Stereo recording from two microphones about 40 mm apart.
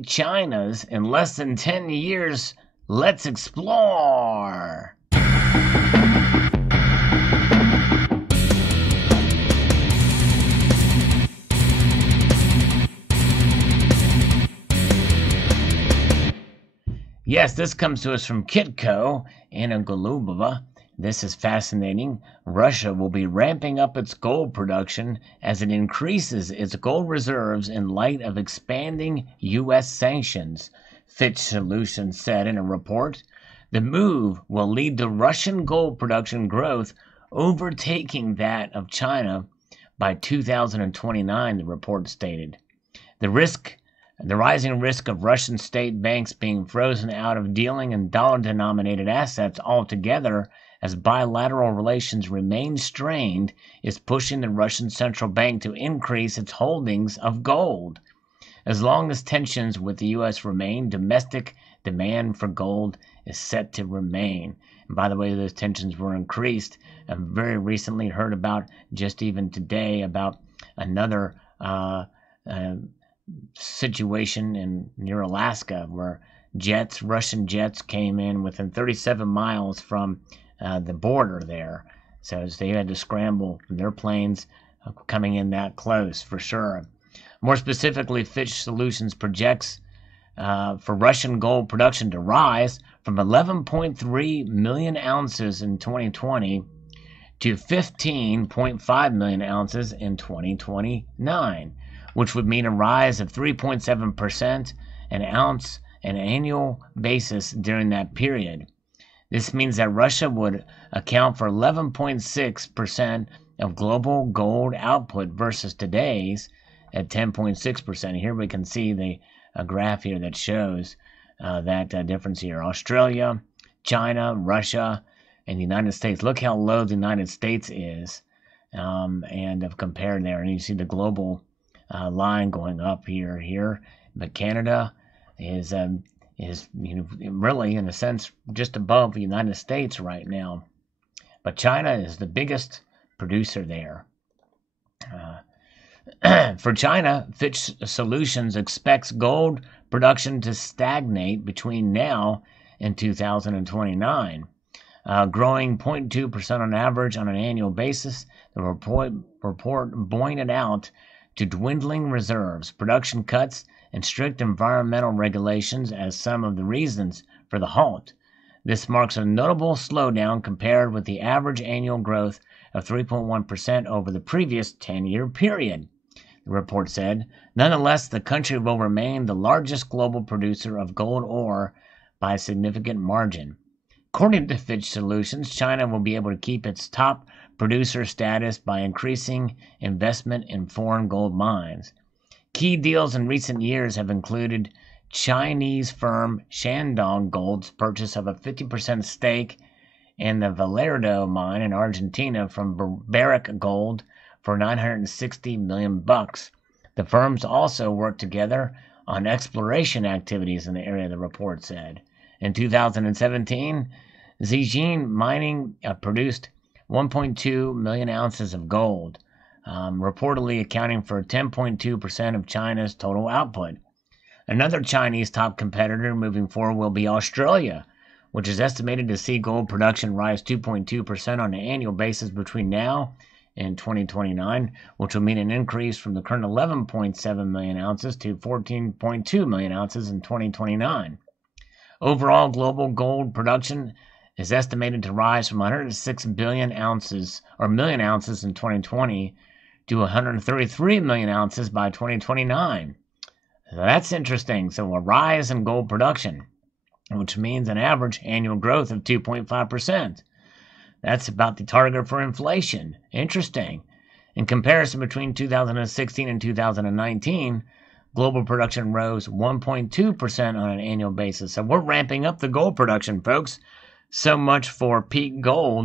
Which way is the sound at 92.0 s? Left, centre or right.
Centre.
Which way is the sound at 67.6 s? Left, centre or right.
Centre.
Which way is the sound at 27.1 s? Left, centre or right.
Centre.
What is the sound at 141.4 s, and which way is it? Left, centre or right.
Speech, right.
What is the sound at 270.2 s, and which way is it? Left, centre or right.
Speech, centre.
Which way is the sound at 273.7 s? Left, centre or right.
Centre.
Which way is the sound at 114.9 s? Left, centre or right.
Centre.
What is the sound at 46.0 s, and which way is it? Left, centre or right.
Speech, centre.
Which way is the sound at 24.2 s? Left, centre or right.
Right.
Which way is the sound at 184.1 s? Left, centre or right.
Centre.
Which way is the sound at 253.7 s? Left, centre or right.
Centre.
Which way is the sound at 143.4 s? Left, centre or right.
Centre.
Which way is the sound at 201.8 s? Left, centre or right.
Centre.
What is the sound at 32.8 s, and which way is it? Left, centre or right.
Speech, centre.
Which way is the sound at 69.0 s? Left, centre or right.
Centre.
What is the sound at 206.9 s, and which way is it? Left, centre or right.
Speech, centre.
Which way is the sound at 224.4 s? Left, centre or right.
Left.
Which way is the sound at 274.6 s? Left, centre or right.
Centre.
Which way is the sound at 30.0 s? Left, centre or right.
Right.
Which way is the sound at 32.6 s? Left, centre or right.
Centre.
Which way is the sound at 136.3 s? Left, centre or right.
Centre.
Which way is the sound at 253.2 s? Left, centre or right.
Centre.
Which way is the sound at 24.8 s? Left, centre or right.
Centre.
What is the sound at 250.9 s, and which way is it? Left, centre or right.
Speech, centre.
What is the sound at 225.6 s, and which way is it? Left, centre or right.
Speech, centre.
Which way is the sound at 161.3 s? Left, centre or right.
Centre.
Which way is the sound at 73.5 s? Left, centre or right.
Centre.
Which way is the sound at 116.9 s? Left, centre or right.
Centre.